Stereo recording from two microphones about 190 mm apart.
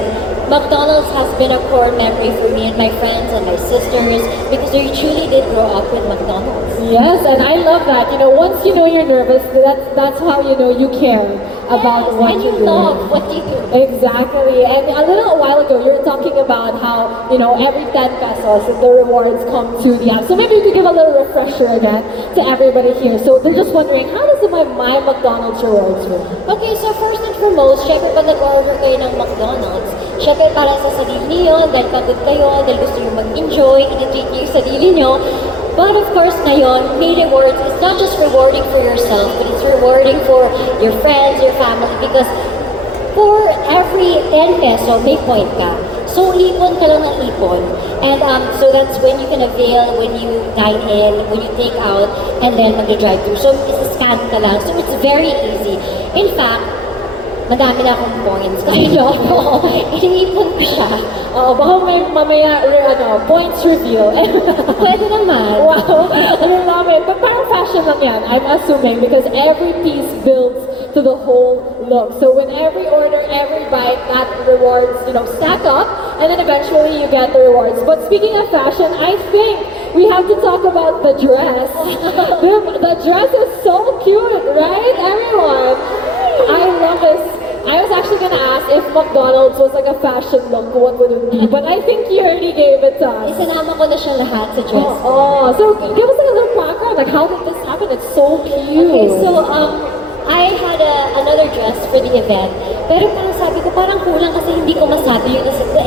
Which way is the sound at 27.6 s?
25° right (ahead or behind).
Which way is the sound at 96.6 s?
25° right (ahead or behind).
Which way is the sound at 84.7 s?
25° right (ahead or behind).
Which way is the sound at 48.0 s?
25° right (ahead or behind).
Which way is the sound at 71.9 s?
25° right (ahead or behind).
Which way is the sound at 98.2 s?
25° right (ahead or behind).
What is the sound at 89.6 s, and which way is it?
A woman's voice, 25° right (ahead or behind).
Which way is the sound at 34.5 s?
25° right (ahead or behind).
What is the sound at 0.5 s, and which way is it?
A woman's voice, 25° right (ahead or behind).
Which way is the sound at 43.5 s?
25° right (ahead or behind).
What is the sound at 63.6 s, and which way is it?
A woman's voice, 25° right (ahead or behind).